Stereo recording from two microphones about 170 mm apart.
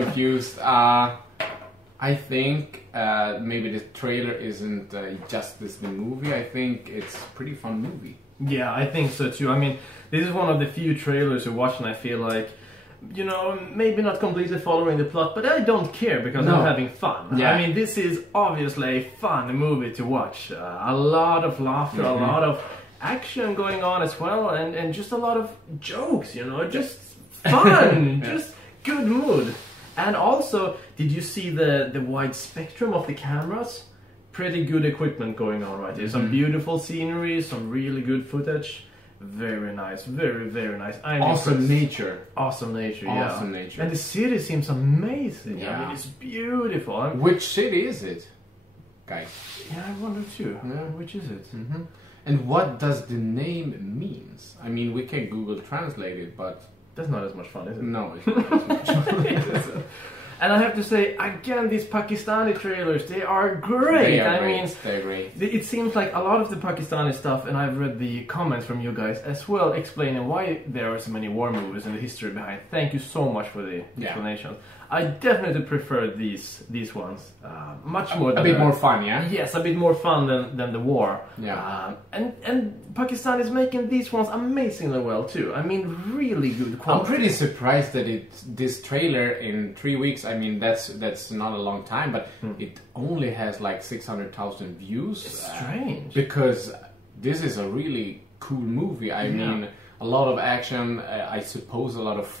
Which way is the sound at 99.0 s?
20° right (ahead or behind).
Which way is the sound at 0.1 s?
20° right (ahead or behind).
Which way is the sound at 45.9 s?
10° left (ahead or behind).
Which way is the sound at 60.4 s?
10° left (ahead or behind).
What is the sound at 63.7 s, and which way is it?
Speech, 10° left (ahead or behind).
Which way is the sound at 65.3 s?
5° left (ahead or behind).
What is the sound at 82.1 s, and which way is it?
A woman's voice, 10° left (ahead or behind).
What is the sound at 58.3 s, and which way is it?
Speech, 10° left (ahead or behind).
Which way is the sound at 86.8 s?
20° right (ahead or behind).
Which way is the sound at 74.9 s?
5° left (ahead or behind).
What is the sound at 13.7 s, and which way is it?
Speech, 5° left (ahead or behind).